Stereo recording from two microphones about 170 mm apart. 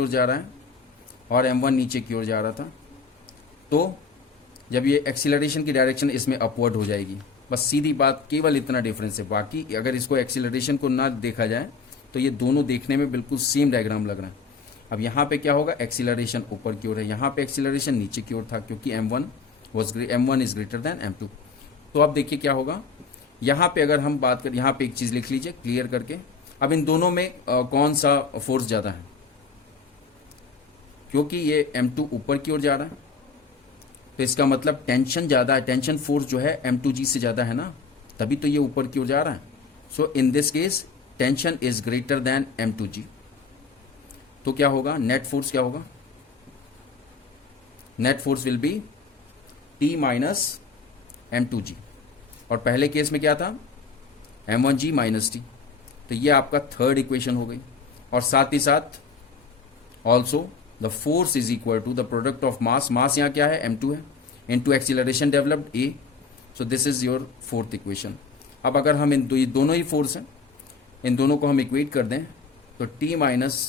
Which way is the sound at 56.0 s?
65° left (ahead or behind).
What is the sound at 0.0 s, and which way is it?
Speech, 60° left (ahead or behind).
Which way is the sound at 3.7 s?
60° left (ahead or behind).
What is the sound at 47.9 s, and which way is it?
Speech, 65° left (ahead or behind).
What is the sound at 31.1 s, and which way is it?
Speech, 65° left (ahead or behind).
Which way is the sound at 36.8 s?
65° left (ahead or behind).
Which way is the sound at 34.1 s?
65° left (ahead or behind).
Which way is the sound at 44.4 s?
65° left (ahead or behind).